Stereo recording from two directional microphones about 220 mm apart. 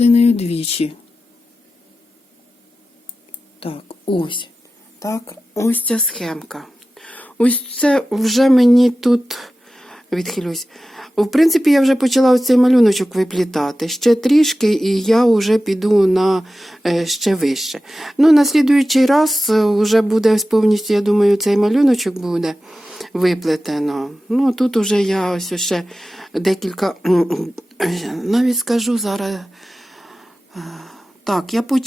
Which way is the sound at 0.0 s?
30° left (ahead or behind).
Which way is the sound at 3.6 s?
25° left (ahead or behind).